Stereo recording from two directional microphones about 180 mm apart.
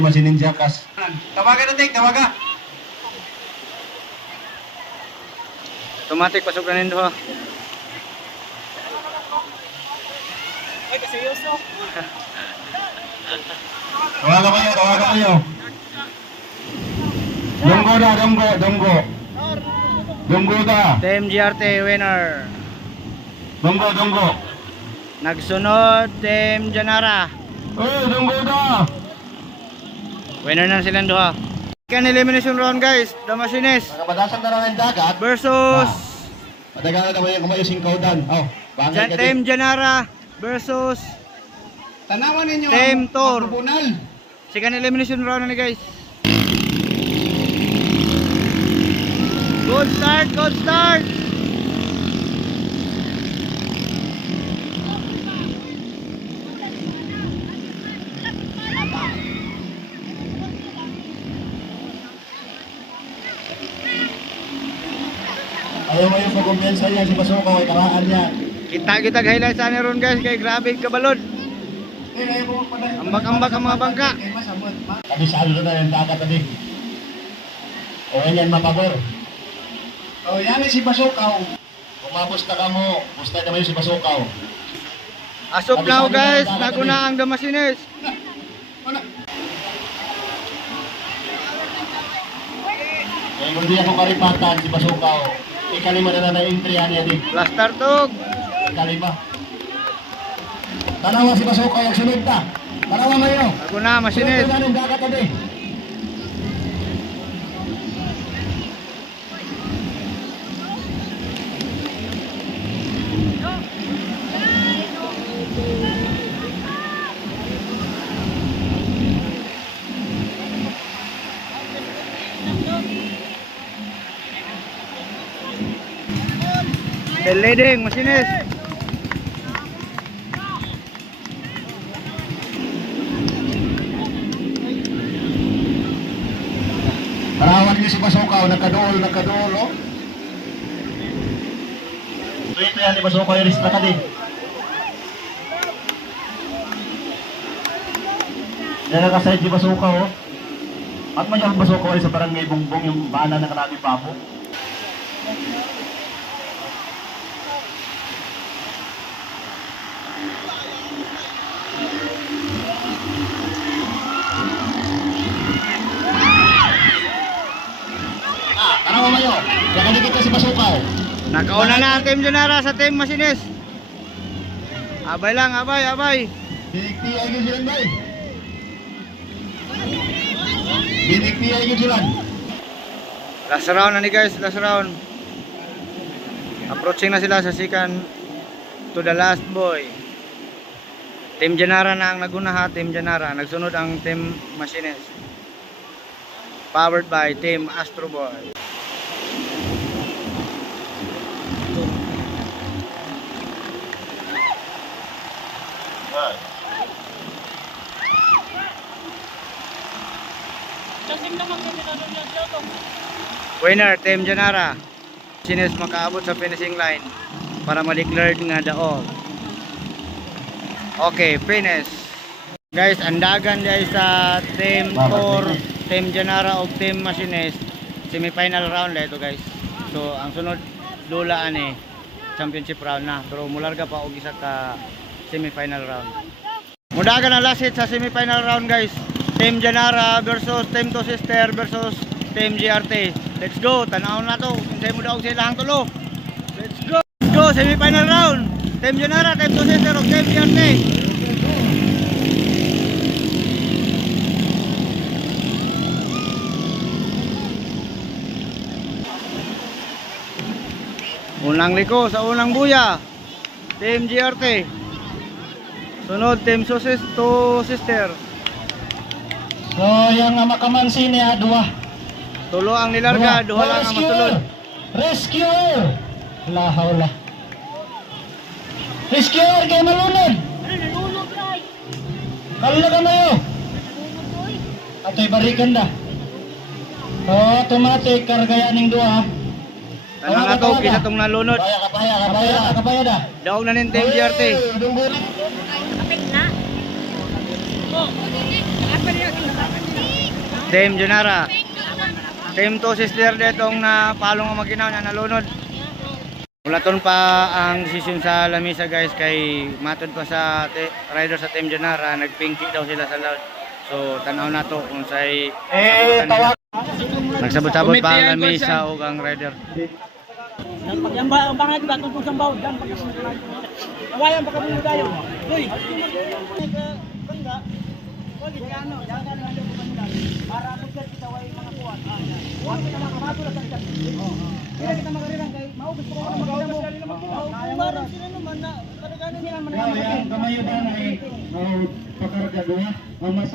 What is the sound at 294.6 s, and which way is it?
Speech, 45° left (ahead or behind).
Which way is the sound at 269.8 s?
35° left (ahead or behind).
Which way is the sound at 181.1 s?
70° left (ahead or behind).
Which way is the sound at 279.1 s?
35° left (ahead or behind).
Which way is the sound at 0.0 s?
55° right (ahead or behind).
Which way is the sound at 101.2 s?
50° left (ahead or behind).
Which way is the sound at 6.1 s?
Centre (ahead or behind).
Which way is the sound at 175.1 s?
Centre (ahead or behind).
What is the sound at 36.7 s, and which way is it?
A man's voice, 70° left (ahead or behind).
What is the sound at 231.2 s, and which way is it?
Speech, centre (ahead or behind).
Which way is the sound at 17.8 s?
35° right (ahead or behind).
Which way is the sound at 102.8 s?
55° left (ahead or behind).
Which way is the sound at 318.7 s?
5° right (ahead or behind).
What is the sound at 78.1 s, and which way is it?
A man's voice, 40° left (ahead or behind).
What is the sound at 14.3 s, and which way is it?
A man's voice, 40° right (ahead or behind).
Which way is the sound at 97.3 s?
Centre (ahead or behind).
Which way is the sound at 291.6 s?
35° left (ahead or behind).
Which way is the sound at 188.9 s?
5° right (ahead or behind).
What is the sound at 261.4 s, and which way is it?
Speech, centre (ahead or behind).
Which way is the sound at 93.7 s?
35° left (ahead or behind).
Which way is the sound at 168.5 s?
30° left (ahead or behind).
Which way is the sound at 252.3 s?
35° left (ahead or behind).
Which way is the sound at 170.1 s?
40° left (ahead or behind).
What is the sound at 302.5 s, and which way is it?
Speech, centre (ahead or behind).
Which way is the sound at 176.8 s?
65° left (ahead or behind).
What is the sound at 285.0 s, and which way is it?
Speech, 35° left (ahead or behind).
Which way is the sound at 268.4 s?
70° left (ahead or behind).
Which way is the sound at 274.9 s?
35° left (ahead or behind).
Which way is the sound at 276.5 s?
35° left (ahead or behind).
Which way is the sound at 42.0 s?
60° left (ahead or behind).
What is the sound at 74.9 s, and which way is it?
A man's voice, 40° left (ahead or behind).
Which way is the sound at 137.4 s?
65° left (ahead or behind).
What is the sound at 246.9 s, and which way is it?
Speech, centre (ahead or behind).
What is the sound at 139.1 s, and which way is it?
Speech, 50° left (ahead or behind).